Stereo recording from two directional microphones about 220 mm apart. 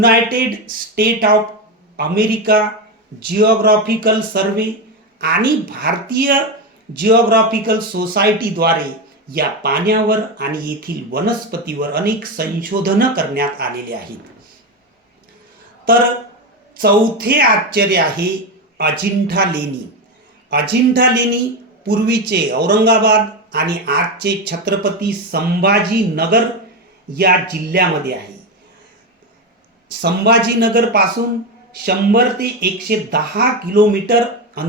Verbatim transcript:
United state of America geographical सर्वे आणि भारतीय geographical सोसायटीद्वारे या पाण्यावर आणि येथील वनस्पतीवर अनेक संशोधनं करण्यात आलेले आहेत. तर चौथे आश्चर्य आहे अजिंठा लेणी. अजिंठा लेणी पूर्वीचे औरंगाबाद आणि आजचे छत्रपती संभाजीनगर या जिल्ह्यामध्ये आहे. संभाजीनगर पासून शंभर ते एकशे दहा किलोमीटर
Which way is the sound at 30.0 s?
45° right (ahead or behind).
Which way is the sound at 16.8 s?
45° right (ahead or behind).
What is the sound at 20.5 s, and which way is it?
A man's voice, 50° right (ahead or behind).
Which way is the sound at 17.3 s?
45° right (ahead or behind).